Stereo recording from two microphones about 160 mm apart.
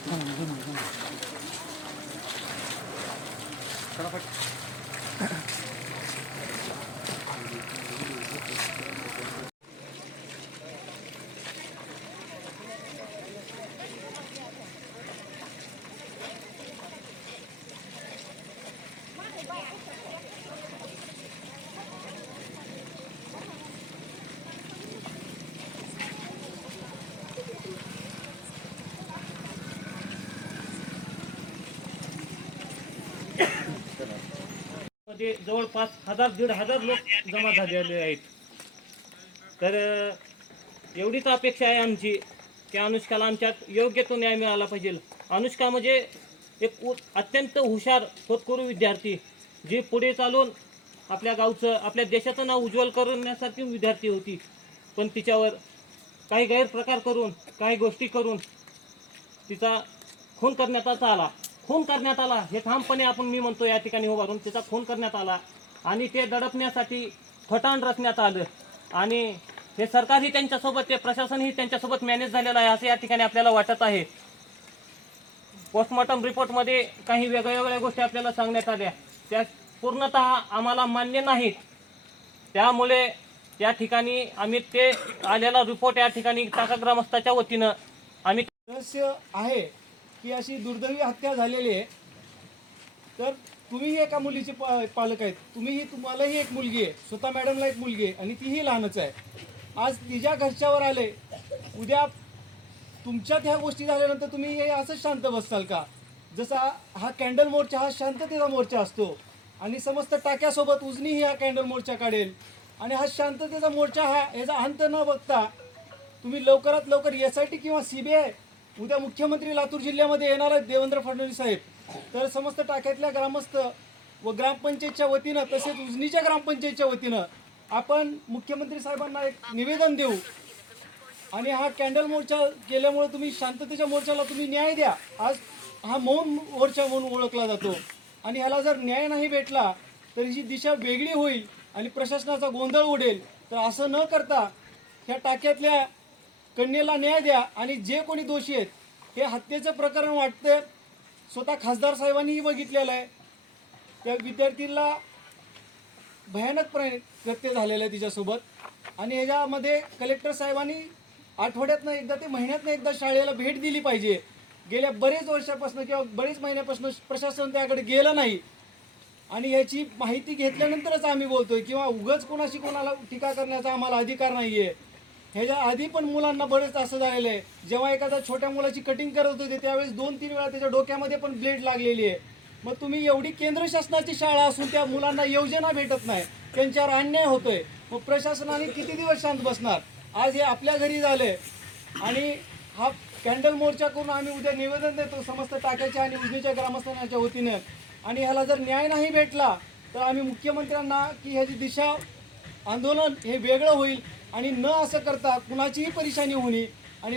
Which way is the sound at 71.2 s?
10° left (ahead or behind).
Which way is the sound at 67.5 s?
25° left (ahead or behind).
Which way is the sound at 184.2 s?
30° right (ahead or behind).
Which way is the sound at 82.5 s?
5° right (ahead or behind).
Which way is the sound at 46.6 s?
45° left (ahead or behind).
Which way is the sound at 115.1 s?
35° right (ahead or behind).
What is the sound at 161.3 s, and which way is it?
A man's voice, 30° right (ahead or behind).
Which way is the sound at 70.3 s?
35° left (ahead or behind).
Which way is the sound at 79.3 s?
5° right (ahead or behind).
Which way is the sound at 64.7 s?
40° left (ahead or behind).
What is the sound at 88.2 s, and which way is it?
Speech, centre (ahead or behind).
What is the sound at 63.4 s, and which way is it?
Speech, 50° left (ahead or behind).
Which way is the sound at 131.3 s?
30° right (ahead or behind).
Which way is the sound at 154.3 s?
30° right (ahead or behind).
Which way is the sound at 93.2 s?
25° right (ahead or behind).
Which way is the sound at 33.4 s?
70° right (ahead or behind).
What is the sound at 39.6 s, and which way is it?
Sheep, 55° left (ahead or behind).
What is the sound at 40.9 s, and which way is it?
Speech, 55° left (ahead or behind).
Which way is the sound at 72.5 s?
30° left (ahead or behind).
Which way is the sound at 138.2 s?
30° right (ahead or behind).